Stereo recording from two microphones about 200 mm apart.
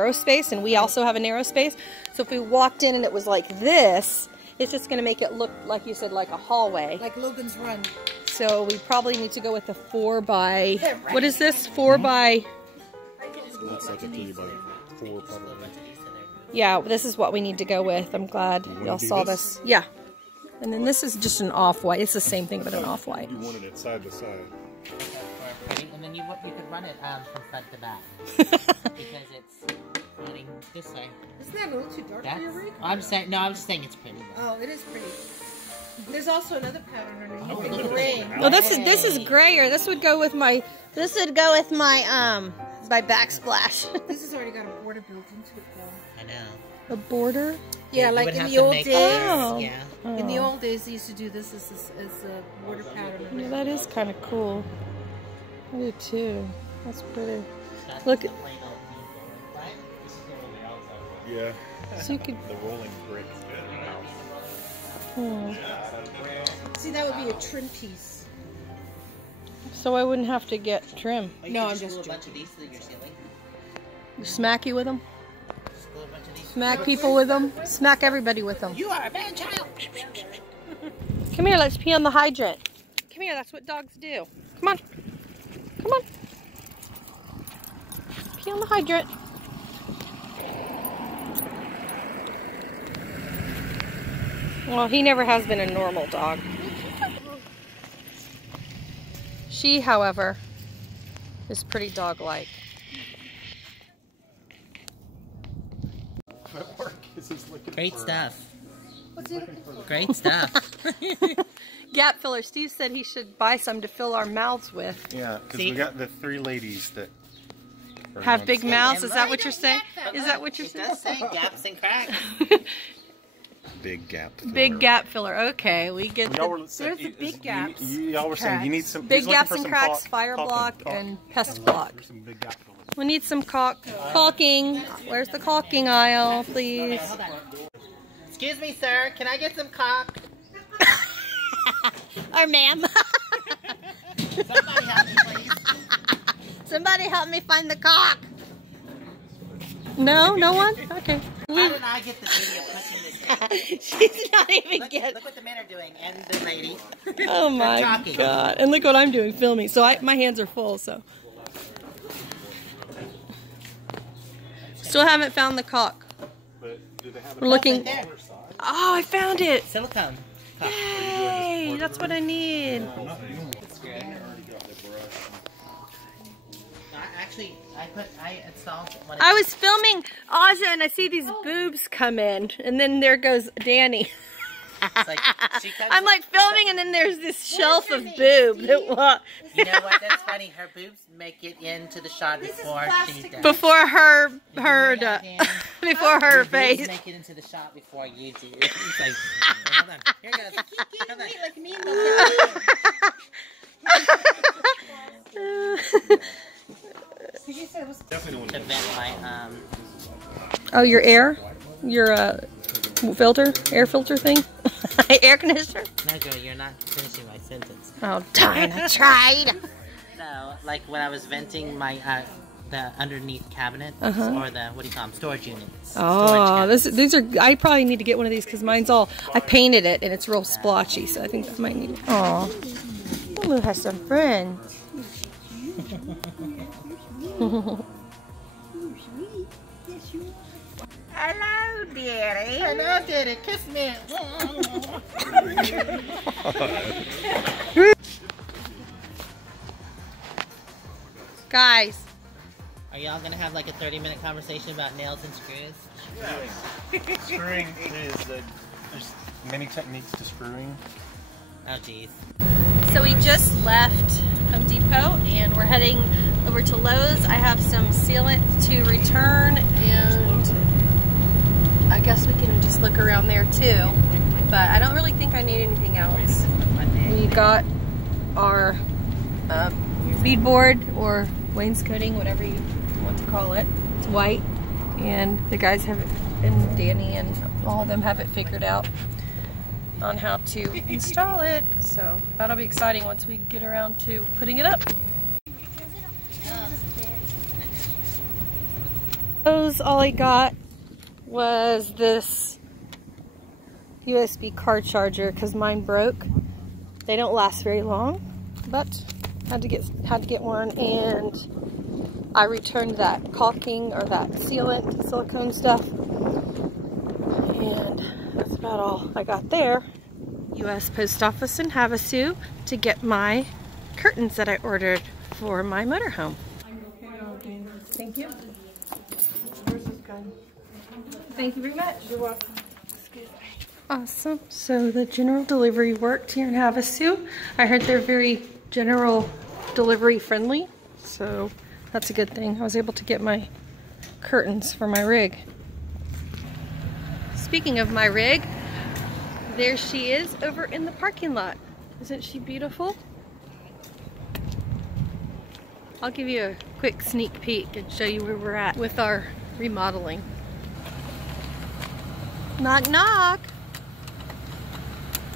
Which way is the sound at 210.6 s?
15° right (ahead or behind).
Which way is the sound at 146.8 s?
15° right (ahead or behind).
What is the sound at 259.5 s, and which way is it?
Speech, 10° left (ahead or behind).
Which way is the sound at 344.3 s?
15° right (ahead or behind).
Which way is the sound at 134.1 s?
30° right (ahead or behind).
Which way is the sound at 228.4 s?
40° right (ahead or behind).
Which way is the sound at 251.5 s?
5° left (ahead or behind).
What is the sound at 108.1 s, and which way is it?
Speech, 60° left (ahead or behind).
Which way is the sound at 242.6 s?
15° right (ahead or behind).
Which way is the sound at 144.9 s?
15° right (ahead or behind).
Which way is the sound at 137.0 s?
30° right (ahead or behind).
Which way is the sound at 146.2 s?
25° right (ahead or behind).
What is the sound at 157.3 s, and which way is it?
Speech, 30° right (ahead or behind).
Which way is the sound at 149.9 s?
20° right (ahead or behind).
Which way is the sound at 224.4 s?
5° right (ahead or behind).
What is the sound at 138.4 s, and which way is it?
A woman's voice, 5° right (ahead or behind).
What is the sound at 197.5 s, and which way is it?
Speech, 50° right (ahead or behind).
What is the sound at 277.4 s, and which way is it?
Speech, 30° right (ahead or behind).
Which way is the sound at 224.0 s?
25° right (ahead or behind).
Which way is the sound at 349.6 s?
5° left (ahead or behind).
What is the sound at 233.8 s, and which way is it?
A woman's voice, 5° right (ahead or behind).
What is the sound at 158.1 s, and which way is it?
Speech, 30° right (ahead or behind).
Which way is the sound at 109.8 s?
65° left (ahead or behind).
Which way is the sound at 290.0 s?
Centre (ahead or behind).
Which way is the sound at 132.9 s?
Centre (ahead or behind).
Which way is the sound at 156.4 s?
60° left (ahead or behind).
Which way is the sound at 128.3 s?
20° right (ahead or behind).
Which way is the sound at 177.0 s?
50° left (ahead or behind).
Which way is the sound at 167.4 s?
5° left (ahead or behind).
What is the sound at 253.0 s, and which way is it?
Speech, 35° right (ahead or behind).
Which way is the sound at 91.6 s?
45° right (ahead or behind).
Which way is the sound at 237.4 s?
5° right (ahead or behind).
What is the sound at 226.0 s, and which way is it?
Speech, 30° right (ahead or behind).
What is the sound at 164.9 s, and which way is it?
Speech, centre (ahead or behind).